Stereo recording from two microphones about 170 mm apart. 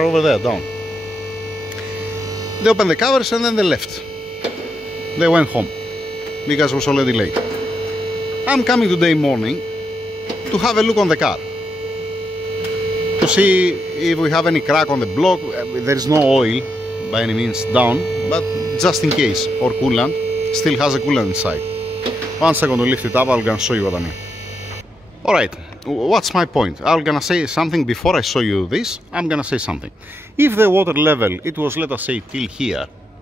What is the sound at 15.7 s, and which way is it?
Speech, 15° right (ahead or behind).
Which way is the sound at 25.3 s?
5° right (ahead or behind).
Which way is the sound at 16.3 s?
5° right (ahead or behind).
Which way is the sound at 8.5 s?
Centre (ahead or behind).